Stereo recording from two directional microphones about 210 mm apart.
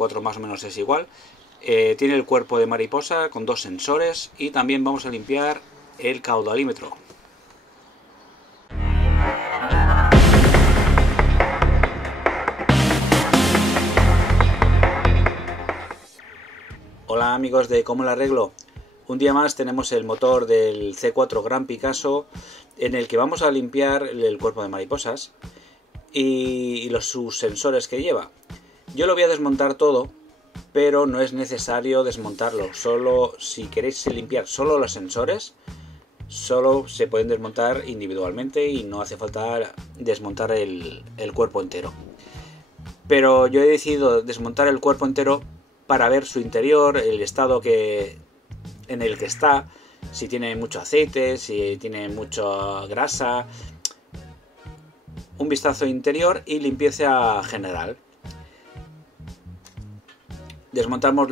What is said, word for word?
otro más o menos es igual. Eh, tiene el cuerpo de mariposa con dos sensores y también vamos a limpiar el caudalímetro. Hola amigos de Cómo lo arreglo. Un día más tenemos el motor del C cuatro Gran Picasso en el que vamos a limpiar el cuerpo de mariposas y los sus sensores que lleva. Yo lo voy a desmontar todo, pero no es necesario desmontarlo. Solo si queréis limpiar solo los sensores, solo se pueden desmontar individualmente y no hace falta desmontar el, el cuerpo entero. Pero yo he decidido desmontar el cuerpo entero para ver su interior, el estado que, en el que está, si tiene mucho aceite, si tiene mucha grasa, un vistazo interior y limpieza general. Desmontamos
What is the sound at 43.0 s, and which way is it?
Speech, 30° left (ahead or behind).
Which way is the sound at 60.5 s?
30° left (ahead or behind).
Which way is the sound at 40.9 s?
30° left (ahead or behind).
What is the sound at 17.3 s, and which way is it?
Speech, 30° left (ahead or behind).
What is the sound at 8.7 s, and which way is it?
Music, centre (ahead or behind).